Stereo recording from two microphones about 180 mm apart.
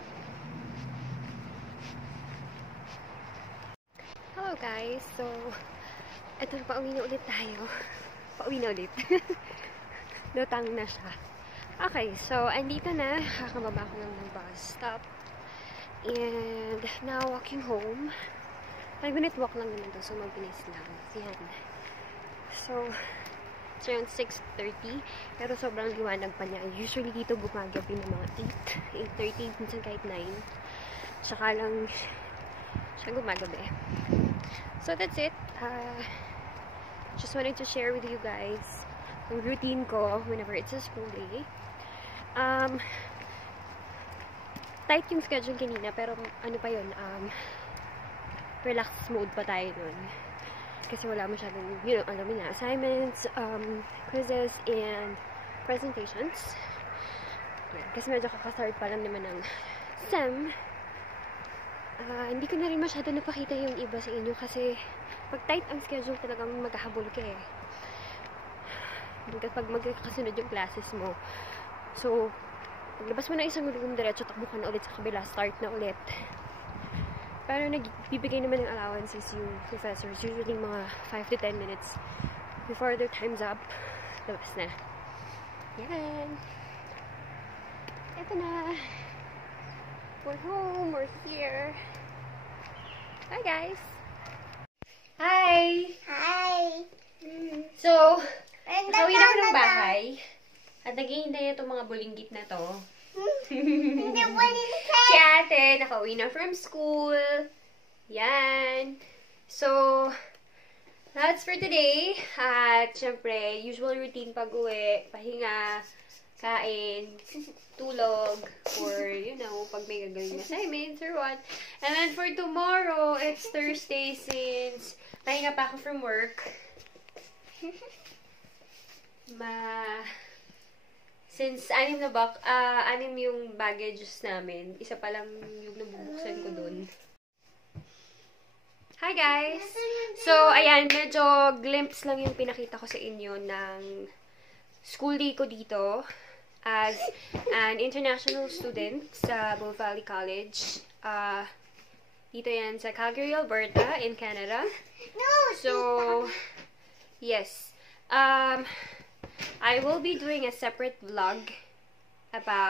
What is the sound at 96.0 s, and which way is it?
A child's voice, 15° right (ahead or behind).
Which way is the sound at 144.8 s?
Centre (ahead or behind).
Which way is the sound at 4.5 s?
5° left (ahead or behind).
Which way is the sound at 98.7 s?
10° right (ahead or behind).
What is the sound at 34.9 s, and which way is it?
Speech, 5° left (ahead or behind).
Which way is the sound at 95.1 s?
Centre (ahead or behind).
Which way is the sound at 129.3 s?
5° left (ahead or behind).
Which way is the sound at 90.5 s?
15° right (ahead or behind).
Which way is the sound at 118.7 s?
20° left (ahead or behind).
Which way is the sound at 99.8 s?
Centre (ahead or behind).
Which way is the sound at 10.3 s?
10° left (ahead or behind).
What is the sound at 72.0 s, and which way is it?
Speech, 10° left (ahead or behind).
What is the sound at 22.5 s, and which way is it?
A woman's voice, 10° left (ahead or behind).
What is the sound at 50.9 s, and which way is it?
Speech, 5° left (ahead or behind).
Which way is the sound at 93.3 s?
5° left (ahead or behind).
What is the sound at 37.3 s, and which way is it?
Speech, 5° left (ahead or behind).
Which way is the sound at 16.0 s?
5° left (ahead or behind).